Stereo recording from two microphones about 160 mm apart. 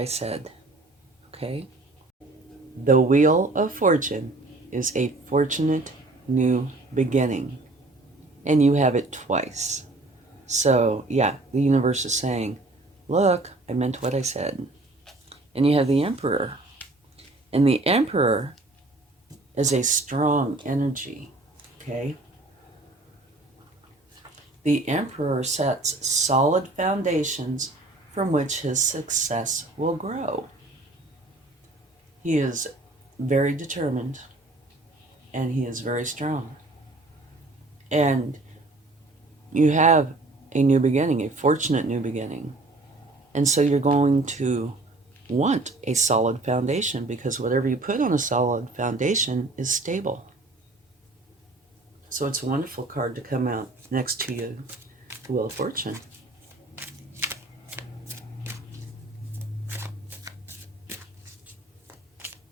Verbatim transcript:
I said, okay? The Wheel of Fortune is a fortunate new beginning, and you have it twice. So, yeah, the universe is saying, look, I meant what I said. And you have the Emperor. And the Emperor is a strong energy, okay? The Emperor sets solid foundations from which his success will grow. He is very determined, and he is very strong. And you have a new beginning, a fortunate new beginning. And so you're going to want a solid foundation, because whatever you put on a solid foundation is stable. So it's a wonderful card to come out next to you, the Wheel of Fortune.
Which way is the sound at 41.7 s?
50° right (ahead or behind).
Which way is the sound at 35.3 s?
55° right (ahead or behind).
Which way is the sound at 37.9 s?
45° right (ahead or behind).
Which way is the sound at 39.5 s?
50° right (ahead or behind).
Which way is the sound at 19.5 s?
45° right (ahead or behind).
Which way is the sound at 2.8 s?
55° right (ahead or behind).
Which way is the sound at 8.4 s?
50° right (ahead or behind).